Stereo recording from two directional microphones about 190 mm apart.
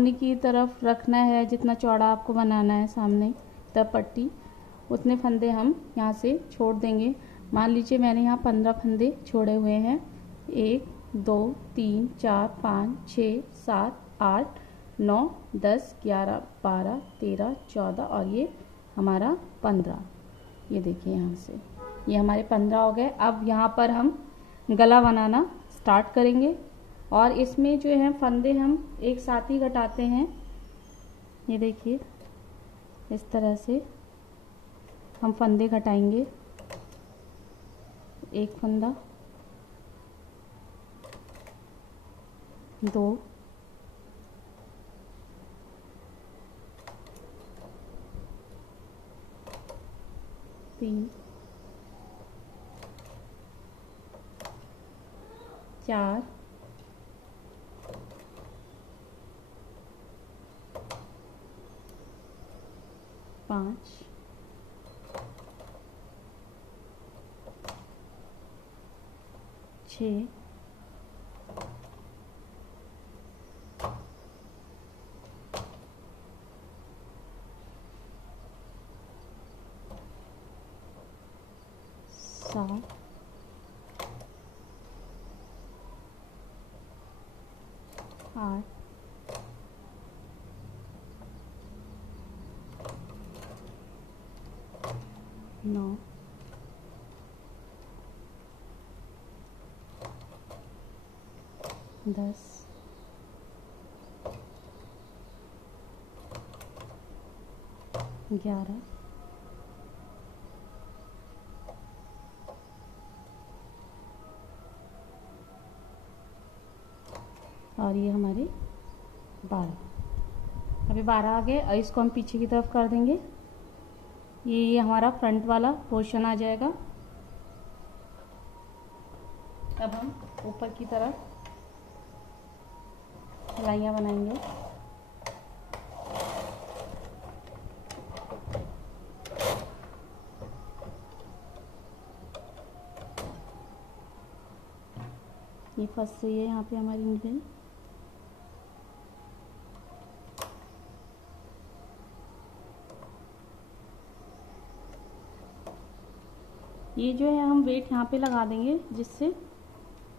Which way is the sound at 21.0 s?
50° left (ahead or behind).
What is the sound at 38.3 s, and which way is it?
A woman's voice, 45° left (ahead or behind).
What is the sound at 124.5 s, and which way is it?
A woman's voice, 40° left (ahead or behind).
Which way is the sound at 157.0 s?
35° left (ahead or behind).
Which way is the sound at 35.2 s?
45° left (ahead or behind).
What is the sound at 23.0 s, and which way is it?
A woman's voice, 50° left (ahead or behind).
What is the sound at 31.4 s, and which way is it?
A woman's voice, 40° left (ahead or behind).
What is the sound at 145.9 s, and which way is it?
A woman's voice, 40° left (ahead or behind).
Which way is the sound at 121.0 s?
40° left (ahead or behind).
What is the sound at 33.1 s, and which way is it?
A woman's voice, 45° left (ahead or behind).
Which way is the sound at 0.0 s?
50° left (ahead or behind).